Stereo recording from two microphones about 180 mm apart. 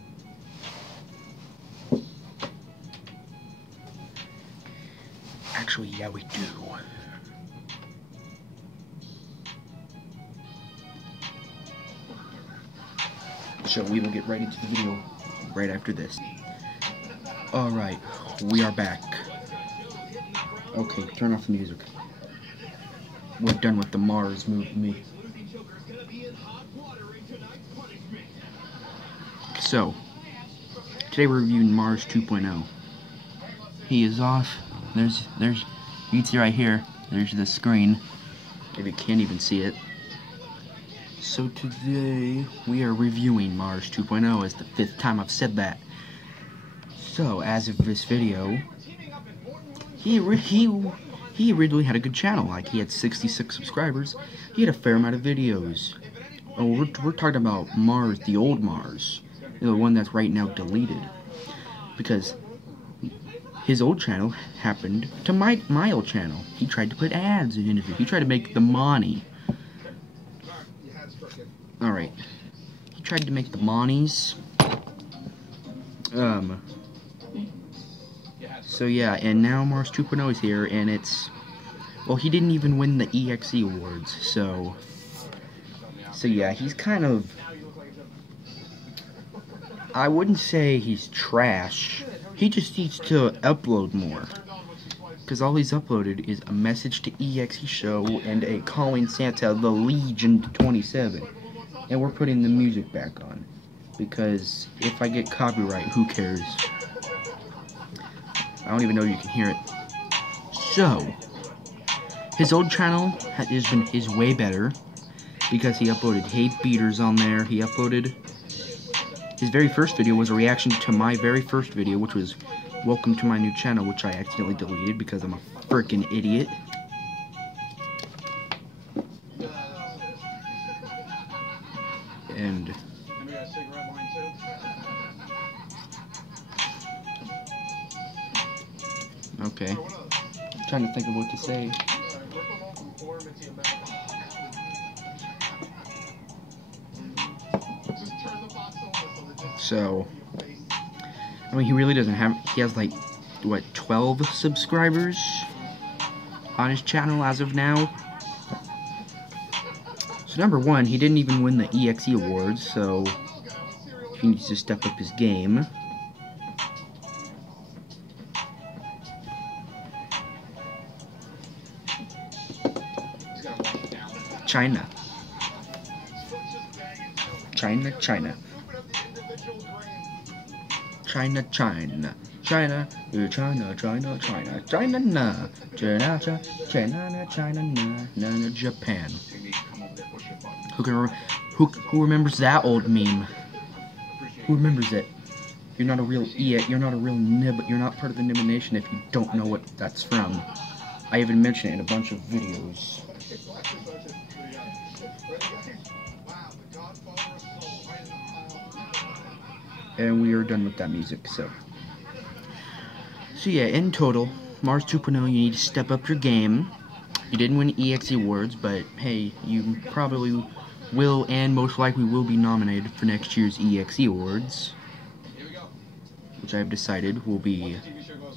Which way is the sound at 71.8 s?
Centre (ahead or behind).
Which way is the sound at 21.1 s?
20° right (ahead or behind).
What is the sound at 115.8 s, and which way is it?
Speech, 40° right (ahead or behind).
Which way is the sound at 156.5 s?
5° right (ahead or behind).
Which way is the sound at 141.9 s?
40° right (ahead or behind).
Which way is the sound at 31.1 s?
Centre (ahead or behind).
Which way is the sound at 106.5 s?
40° right (ahead or behind).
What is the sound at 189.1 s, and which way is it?
Speech, 40° right (ahead or behind).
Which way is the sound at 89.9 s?
5° left (ahead or behind).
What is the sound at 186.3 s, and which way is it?
Speech, 15° right (ahead or behind).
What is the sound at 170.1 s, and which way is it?
Music, 40° right (ahead or behind).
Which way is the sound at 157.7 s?
35° right (ahead or behind).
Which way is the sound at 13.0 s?
35° right (ahead or behind).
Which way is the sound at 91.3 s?
10° left (ahead or behind).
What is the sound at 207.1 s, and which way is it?
Music, 35° right (ahead or behind).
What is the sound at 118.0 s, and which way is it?
Music, 40° right (ahead or behind).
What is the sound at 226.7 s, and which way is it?
Speech, centre (ahead or behind).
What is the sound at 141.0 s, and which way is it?
Speech, 40° right (ahead or behind).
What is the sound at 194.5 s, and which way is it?
Speech, 15° right (ahead or behind).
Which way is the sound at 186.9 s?
40° right (ahead or behind).